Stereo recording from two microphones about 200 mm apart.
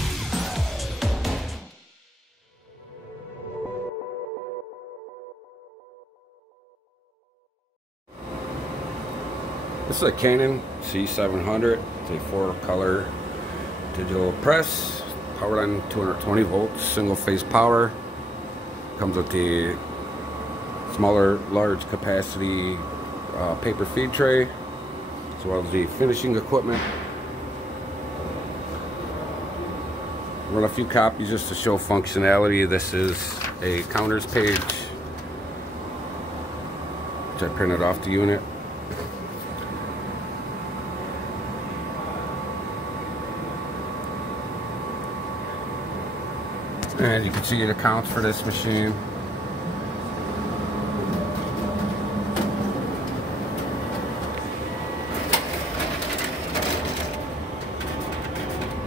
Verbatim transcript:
This is a Canon C seven hundred. It's a four color digital press, powered on two hundred twenty volts, single phase power. Comes with the smaller, large capacity uh, paper feed tray, as well as the finishing equipment. Run a few copies just to show functionality. This is a counters page, which I printed off the unit. And you can see it accounts for this machine.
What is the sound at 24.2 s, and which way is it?
Speech, 10° left (ahead or behind).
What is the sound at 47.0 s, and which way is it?
Speech, 15° left (ahead or behind).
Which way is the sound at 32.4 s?
50° left (ahead or behind).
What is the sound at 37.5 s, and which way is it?
Speech, 5° left (ahead or behind).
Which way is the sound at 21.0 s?
Centre (ahead or behind).